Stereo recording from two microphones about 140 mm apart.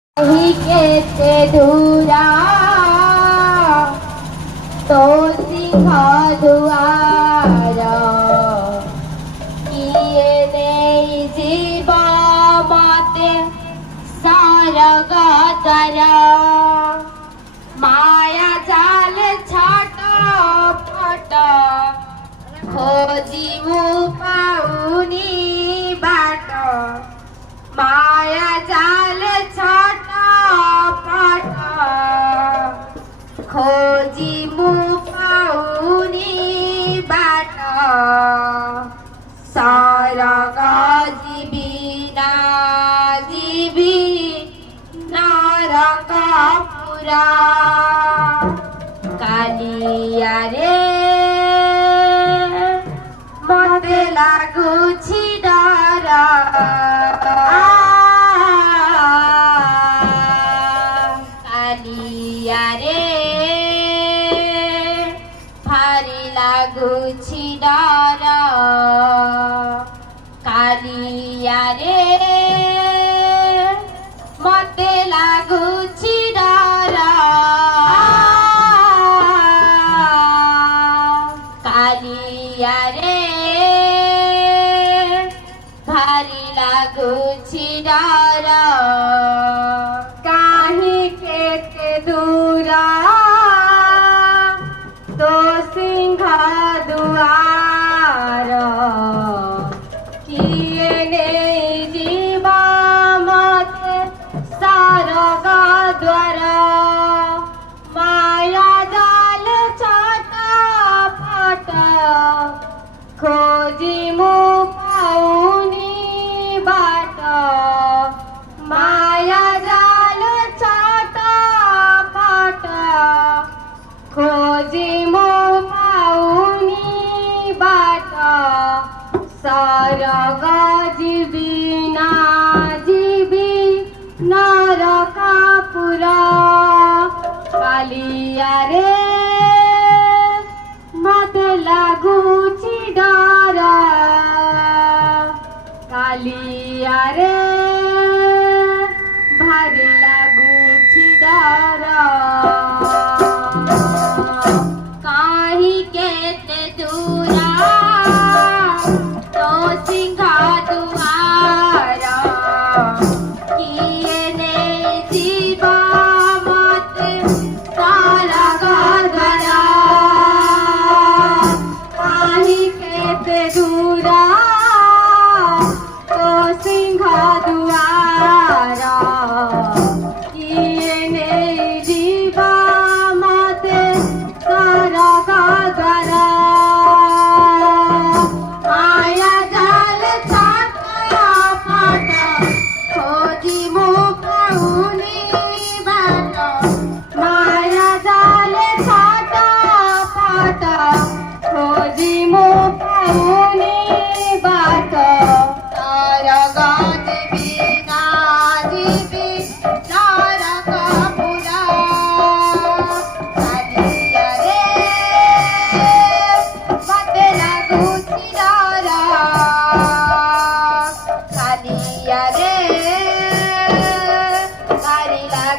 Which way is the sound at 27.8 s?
10° left (ahead or behind).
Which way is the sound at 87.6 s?
30° left (ahead or behind).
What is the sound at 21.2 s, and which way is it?
Child singing, 40° left (ahead or behind).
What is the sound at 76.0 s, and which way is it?
Singing, 40° left (ahead or behind).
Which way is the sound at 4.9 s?
25° left (ahead or behind).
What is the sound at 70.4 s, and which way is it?
Child singing, 35° left (ahead or behind).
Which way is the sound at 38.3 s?
10° right (ahead or behind).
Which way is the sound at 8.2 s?
35° left (ahead or behind).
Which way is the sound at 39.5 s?
20° left (ahead or behind).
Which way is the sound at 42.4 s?
40° left (ahead or behind).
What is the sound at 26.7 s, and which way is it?
Music, 15° left (ahead or behind).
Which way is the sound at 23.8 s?
25° left (ahead or behind).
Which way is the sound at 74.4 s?
35° left (ahead or behind).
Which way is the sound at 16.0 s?
45° left (ahead or behind).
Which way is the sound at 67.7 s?
30° left (ahead or behind).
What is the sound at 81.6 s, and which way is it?
Child singing, 35° left (ahead or behind).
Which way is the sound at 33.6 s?
10° left (ahead or behind).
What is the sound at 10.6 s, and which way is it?
Child singing, 45° left (ahead or behind).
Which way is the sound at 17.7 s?
45° left (ahead or behind).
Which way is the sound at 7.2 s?
25° left (ahead or behind).